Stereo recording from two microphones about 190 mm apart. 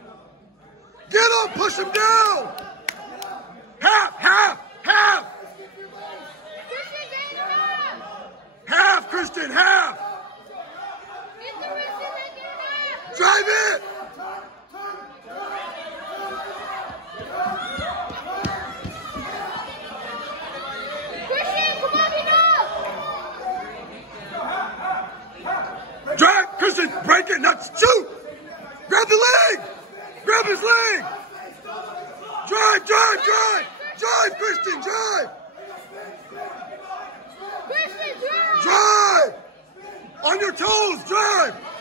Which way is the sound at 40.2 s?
15° right (ahead or behind).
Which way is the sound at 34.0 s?
15° right (ahead or behind).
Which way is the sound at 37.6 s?
55° right (ahead or behind).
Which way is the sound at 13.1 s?
20° right (ahead or behind).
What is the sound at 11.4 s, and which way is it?
Chatter, 55° right (ahead or behind).